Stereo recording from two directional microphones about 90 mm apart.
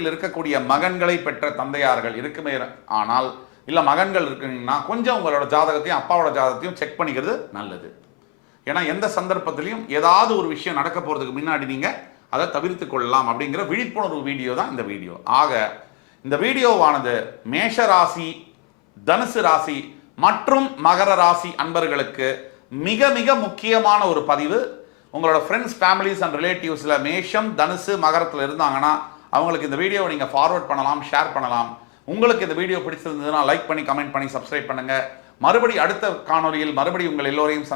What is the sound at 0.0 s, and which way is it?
Speech, 20° left (ahead or behind).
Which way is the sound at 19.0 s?
15° left (ahead or behind).